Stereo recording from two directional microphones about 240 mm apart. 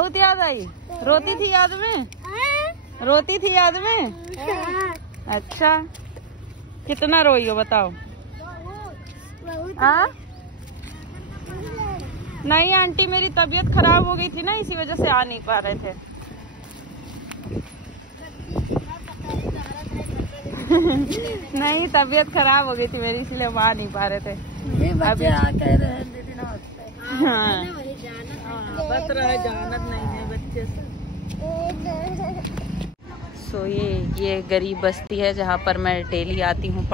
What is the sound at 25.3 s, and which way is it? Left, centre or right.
Speech, left.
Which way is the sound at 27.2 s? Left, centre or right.
Centre.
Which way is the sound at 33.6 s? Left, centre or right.
Centre.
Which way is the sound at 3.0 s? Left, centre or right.
Centre.